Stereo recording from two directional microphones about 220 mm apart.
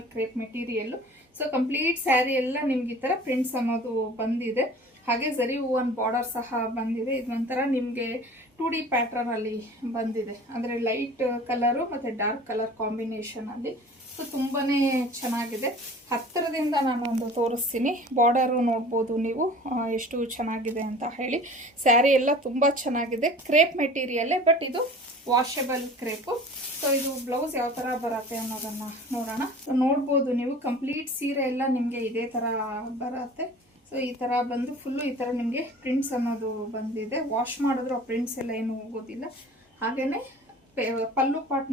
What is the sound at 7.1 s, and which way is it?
A woman's voice, 10° right (ahead or behind).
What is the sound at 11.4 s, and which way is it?
A woman's voice, 10° right (ahead or behind).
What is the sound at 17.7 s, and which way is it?
Speech, 35° right (ahead or behind).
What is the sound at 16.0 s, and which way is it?
A woman's voice, 15° right (ahead or behind).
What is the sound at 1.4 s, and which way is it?
A woman's voice, 10° right (ahead or behind).